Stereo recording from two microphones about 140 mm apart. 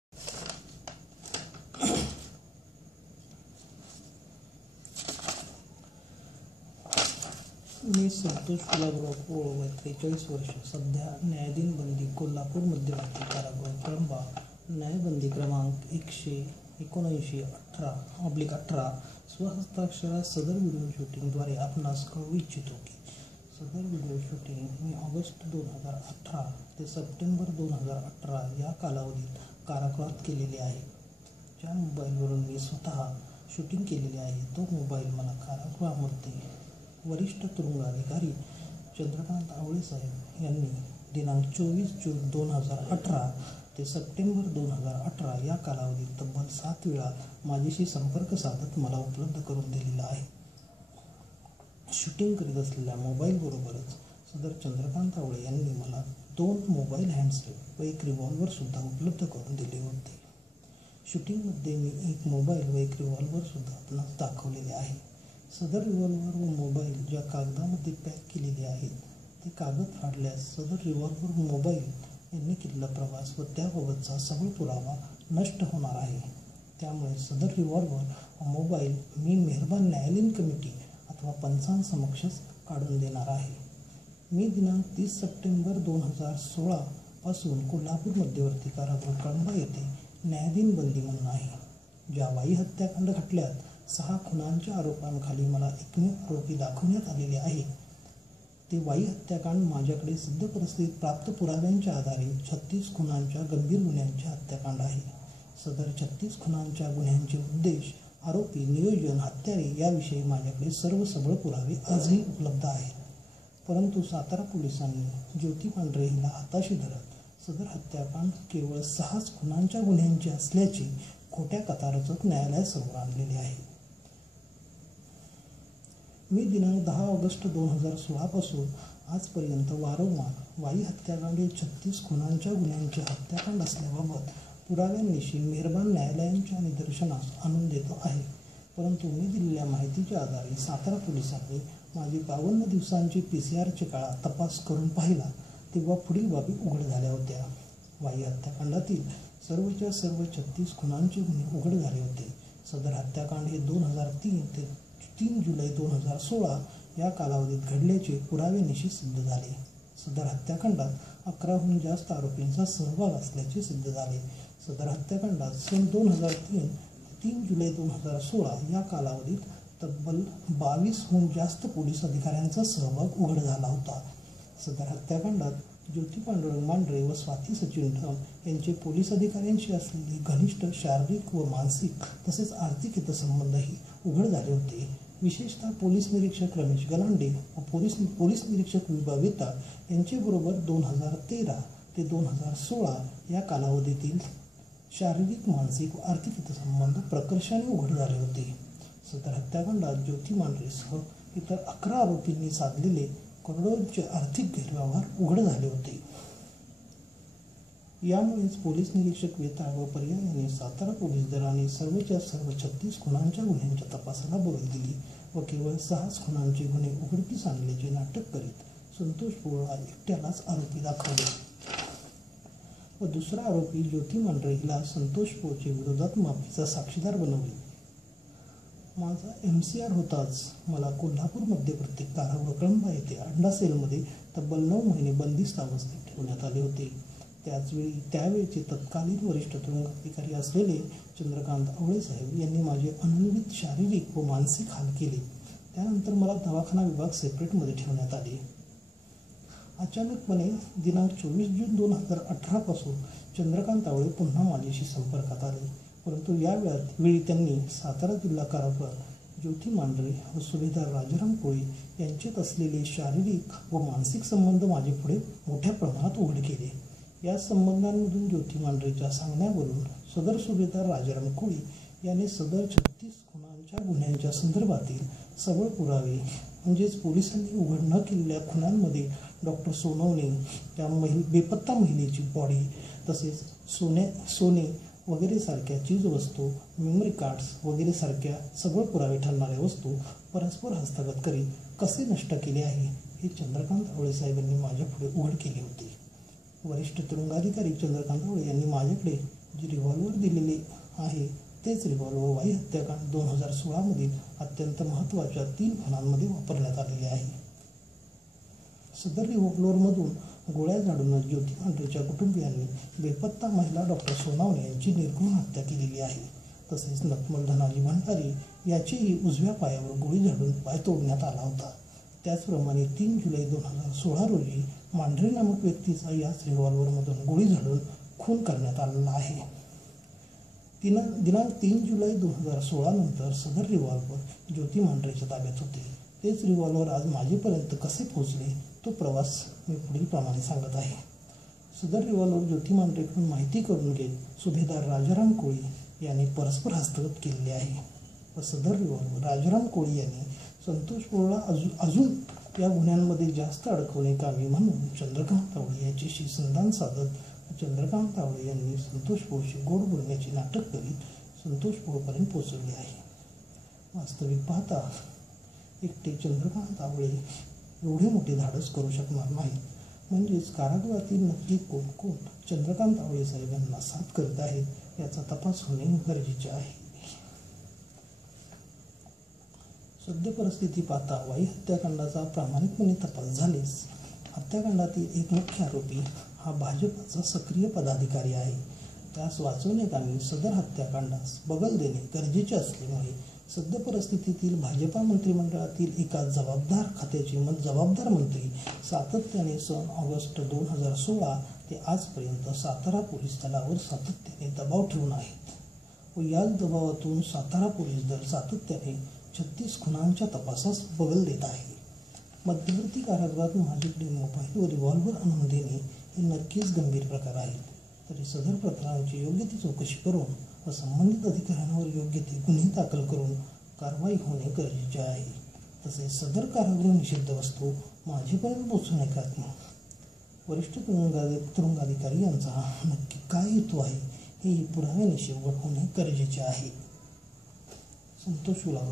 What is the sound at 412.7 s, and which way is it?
Speech, centre (ahead or behind).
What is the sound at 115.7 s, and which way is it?
Speech, centre (ahead or behind).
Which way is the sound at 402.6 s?
5° right (ahead or behind).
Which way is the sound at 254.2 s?
Centre (ahead or behind).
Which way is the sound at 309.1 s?
Centre (ahead or behind).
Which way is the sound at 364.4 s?
Centre (ahead or behind).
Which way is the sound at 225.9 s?
Centre (ahead or behind).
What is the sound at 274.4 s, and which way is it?
Speech, 5° right (ahead or behind).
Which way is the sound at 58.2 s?
Centre (ahead or behind).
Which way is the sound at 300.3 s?
5° right (ahead or behind).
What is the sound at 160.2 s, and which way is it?
Speech, centre (ahead or behind).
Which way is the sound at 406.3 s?
5° right (ahead or behind).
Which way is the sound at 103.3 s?
Centre (ahead or behind).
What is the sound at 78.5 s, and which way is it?
Speech, centre (ahead or behind).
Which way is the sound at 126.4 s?
Centre (ahead or behind).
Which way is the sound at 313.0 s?
Centre (ahead or behind).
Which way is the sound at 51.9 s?
5° right (ahead or behind).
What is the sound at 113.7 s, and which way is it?
Speech, centre (ahead or behind).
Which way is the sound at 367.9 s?
Centre (ahead or behind).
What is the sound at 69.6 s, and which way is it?
Speech, centre (ahead or behind).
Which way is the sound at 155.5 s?
Centre (ahead or behind).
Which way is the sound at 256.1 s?
Centre (ahead or behind).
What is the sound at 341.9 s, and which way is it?
Speech, centre (ahead or behind).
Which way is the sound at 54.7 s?
Centre (ahead or behind).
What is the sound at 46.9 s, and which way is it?
A man's voice, 5° right (ahead or behind).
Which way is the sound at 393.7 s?
Centre (ahead or behind).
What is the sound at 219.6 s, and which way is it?
Speech, centre (ahead or behind).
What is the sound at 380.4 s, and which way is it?
Speech, centre (ahead or behind).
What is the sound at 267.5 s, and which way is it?
Speech, 5° right (ahead or behind).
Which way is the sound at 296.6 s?
Centre (ahead or behind).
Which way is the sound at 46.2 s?
5° right (ahead or behind).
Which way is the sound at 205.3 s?
25° right (ahead or behind).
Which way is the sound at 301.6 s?
5° right (ahead or behind).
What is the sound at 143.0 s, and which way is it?
Speech, centre (ahead or behind).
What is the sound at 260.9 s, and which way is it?
Speech, centre (ahead or behind).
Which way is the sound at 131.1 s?
5° right (ahead or behind).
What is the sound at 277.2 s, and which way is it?
A woman's voice, centre (ahead or behind).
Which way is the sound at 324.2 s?
Centre (ahead or behind).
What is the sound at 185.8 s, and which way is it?
Speech, centre (ahead or behind).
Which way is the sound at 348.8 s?
Centre (ahead or behind).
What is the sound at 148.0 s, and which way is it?
Speech, centre (ahead or behind).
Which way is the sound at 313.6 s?
25° right (ahead or behind).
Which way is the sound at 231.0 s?
Centre (ahead or behind).